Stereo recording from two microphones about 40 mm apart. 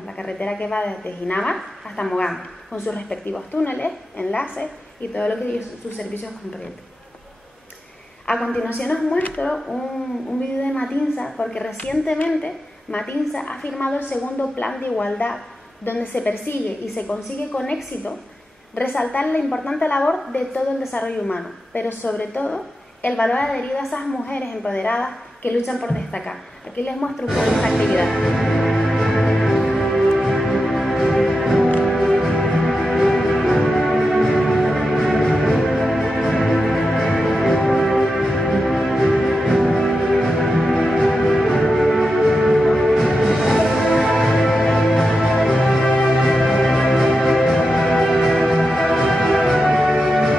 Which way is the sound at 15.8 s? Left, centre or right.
Left.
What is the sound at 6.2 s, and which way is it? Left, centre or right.
Speech, centre.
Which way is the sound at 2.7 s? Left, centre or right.
Left.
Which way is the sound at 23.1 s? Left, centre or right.
Left.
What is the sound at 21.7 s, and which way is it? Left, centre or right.
A woman's voice, left.